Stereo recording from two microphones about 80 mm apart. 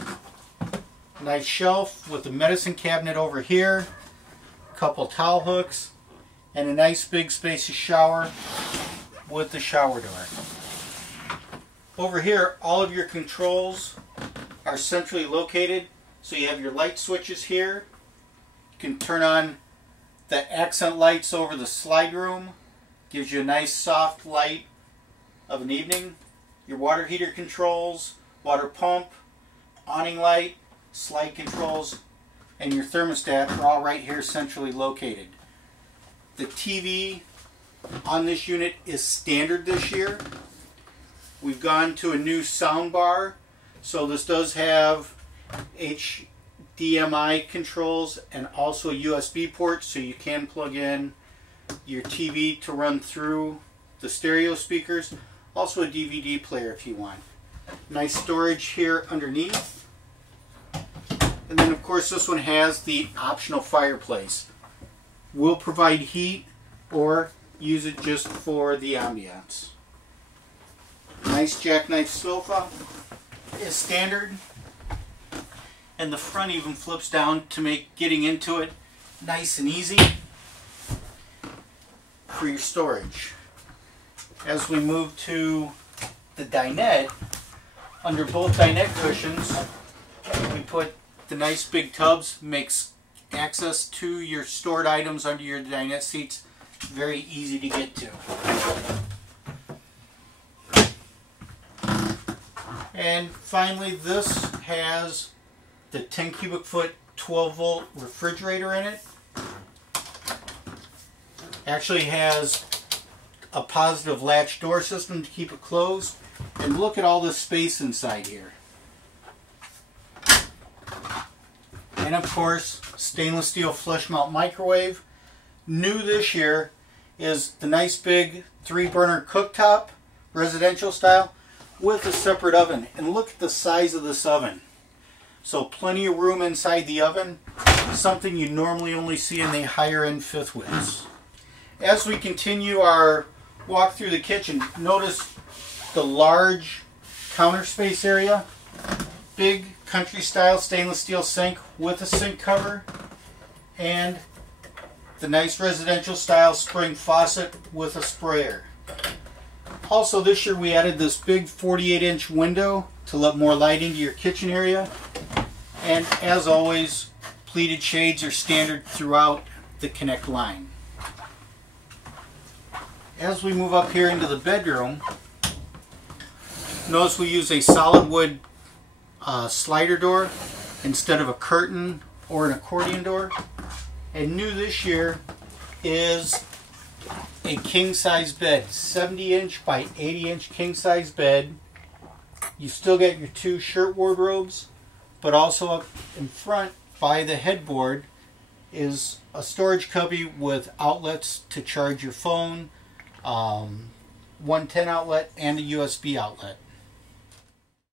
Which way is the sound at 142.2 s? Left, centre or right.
Centre.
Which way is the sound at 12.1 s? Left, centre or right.
Centre.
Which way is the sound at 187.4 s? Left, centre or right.
Centre.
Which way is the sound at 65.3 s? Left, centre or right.
Left.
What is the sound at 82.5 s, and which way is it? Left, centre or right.
Speech, centre.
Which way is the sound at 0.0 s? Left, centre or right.
Centre.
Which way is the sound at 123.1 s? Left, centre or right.
Centre.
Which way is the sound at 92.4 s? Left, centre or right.
Centre.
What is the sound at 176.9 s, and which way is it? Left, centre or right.
Speech, centre.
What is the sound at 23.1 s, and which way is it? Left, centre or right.
Speech, centre.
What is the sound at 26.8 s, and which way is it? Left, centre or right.
Speech, centre.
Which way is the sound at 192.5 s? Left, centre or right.
Right.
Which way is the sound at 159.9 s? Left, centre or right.
Centre.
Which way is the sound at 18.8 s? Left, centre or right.
Centre.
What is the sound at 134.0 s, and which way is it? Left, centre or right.
Speech, left.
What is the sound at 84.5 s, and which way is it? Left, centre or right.
Speech, centre.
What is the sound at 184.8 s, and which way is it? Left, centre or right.
Speech, centre.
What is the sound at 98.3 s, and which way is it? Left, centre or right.
Speech, centre.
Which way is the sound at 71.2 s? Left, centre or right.
Centre.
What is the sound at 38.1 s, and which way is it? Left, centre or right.
Speech, centre.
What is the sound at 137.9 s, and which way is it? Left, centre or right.
Speech, left.